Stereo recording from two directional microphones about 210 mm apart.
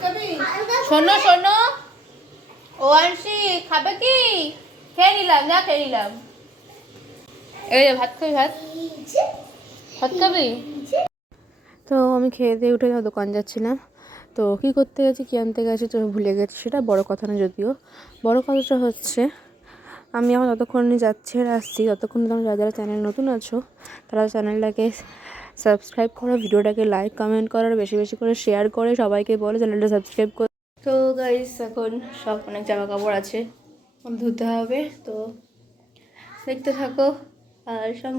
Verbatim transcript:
শোনো শোনো ও আনসি খাবে কি? খেয়ে নিলাম না খেয়ে নিলাম। এই যে ভাত খাবি? ভাত ভাত খাবি? তো আমি খেয়ে দিয়ে উঠে দোকান যাচ্ছিলাম। তো কী করতে গেছি কী আনতে গেছি তো ভুলে গেছি, সেটা বড় কথা না। যদিও বড় কথাটা হচ্ছে আমি এখন ততক্ষণে যাচ্ছি আর আসছি, ততক্ষণ তোমরা যারা যারা চ্যানেল নতুন আছো তারা চ্যানেলটাকে সাবস্ক্রাইব করো, ভিডিওটাকে লাইক কমেন্ট করো, বেশি বেশি করে শেয়ার করে সবাইকে বলো চ্যানেলটা সাবস্ক্রাইব করো। তো গাইস এখন সব অনেক জামা কাপড় আছে ধুতে হবে, তো দেখতে থাকো আর সঙ্গে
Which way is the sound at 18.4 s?
25° left (ahead or behind).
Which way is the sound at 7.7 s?
Centre (ahead or behind).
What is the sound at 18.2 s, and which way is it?
Speech, 10° left (ahead or behind).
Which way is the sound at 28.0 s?
15° right (ahead or behind).